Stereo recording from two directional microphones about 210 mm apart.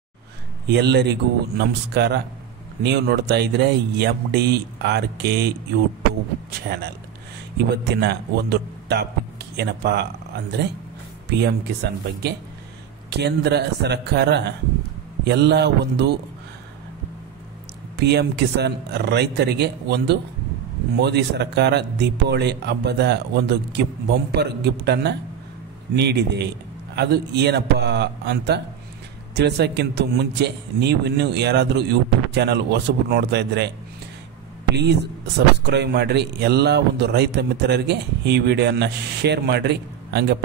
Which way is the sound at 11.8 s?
50° right (ahead or behind).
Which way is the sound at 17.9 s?
50° right (ahead or behind).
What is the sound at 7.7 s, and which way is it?
Speech, 50° right (ahead or behind).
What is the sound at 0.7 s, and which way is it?
Speech, 50° right (ahead or behind).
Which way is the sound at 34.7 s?
55° right (ahead or behind).